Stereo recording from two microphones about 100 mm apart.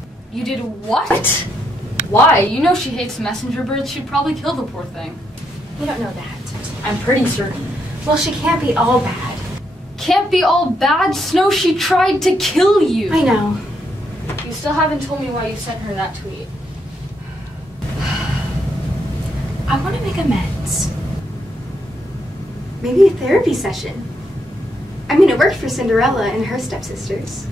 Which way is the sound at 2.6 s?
5° left (ahead or behind).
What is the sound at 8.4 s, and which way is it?
A woman's voice, 15° right (ahead or behind).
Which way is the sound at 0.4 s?
5° left (ahead or behind).